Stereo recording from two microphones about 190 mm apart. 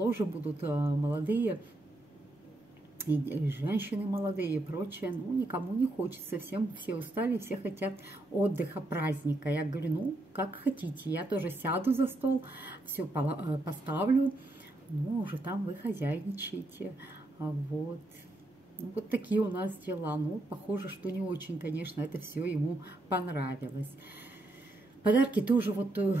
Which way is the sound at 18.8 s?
10° right (ahead or behind).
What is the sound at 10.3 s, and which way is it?
Speech, 10° right (ahead or behind).